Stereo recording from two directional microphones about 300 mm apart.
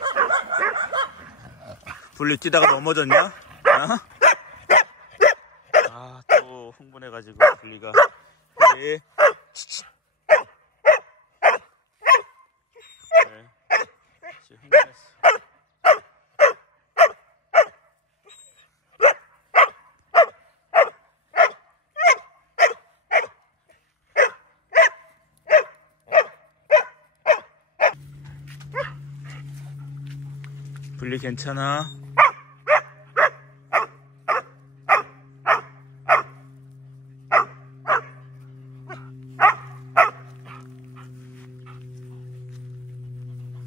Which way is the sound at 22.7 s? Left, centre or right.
Left.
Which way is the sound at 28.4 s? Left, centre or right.
Centre.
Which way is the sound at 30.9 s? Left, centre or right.
Centre.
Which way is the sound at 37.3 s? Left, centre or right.
Centre.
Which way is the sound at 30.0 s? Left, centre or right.
Centre.